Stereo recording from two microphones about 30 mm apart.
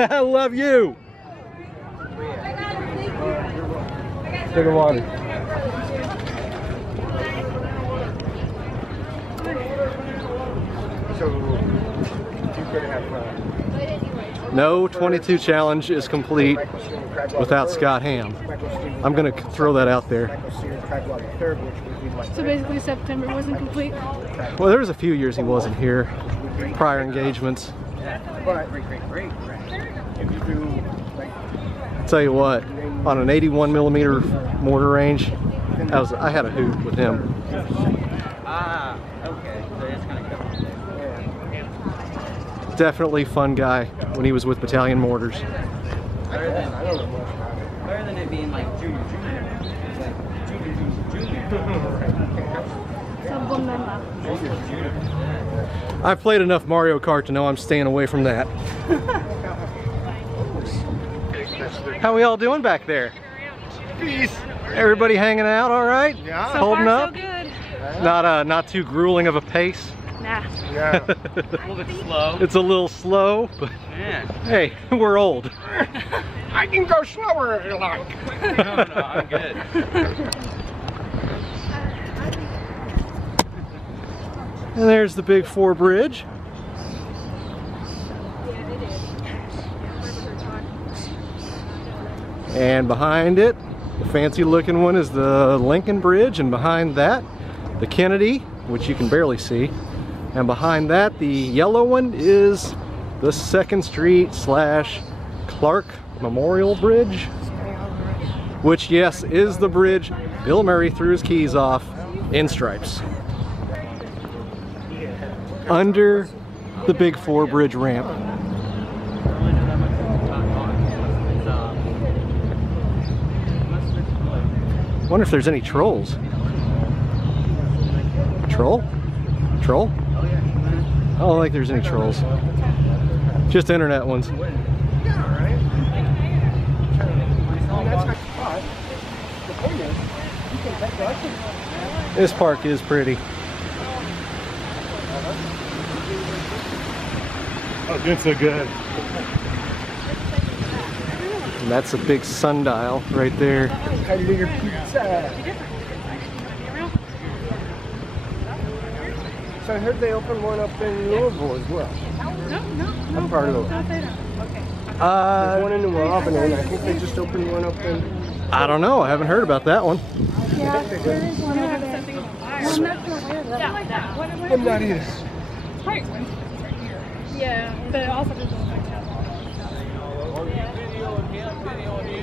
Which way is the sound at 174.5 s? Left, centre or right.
Centre.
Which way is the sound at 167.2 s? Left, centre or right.
Left.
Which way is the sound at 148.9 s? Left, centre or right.
Left.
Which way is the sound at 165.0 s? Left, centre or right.
Right.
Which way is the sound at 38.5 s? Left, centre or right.
Centre.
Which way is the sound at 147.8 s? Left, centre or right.
Left.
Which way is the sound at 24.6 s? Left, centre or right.
Centre.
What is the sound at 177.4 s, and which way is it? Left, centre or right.
A woman's voice, left.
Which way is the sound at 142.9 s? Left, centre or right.
Right.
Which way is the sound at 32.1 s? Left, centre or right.
Centre.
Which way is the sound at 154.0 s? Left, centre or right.
Right.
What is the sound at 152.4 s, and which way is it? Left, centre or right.
Speech, centre.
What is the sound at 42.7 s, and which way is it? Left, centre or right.
Speech, centre.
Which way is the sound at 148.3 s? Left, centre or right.
Left.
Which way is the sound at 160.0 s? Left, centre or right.
Centre.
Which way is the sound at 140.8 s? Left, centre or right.
Right.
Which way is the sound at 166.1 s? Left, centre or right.
Centre.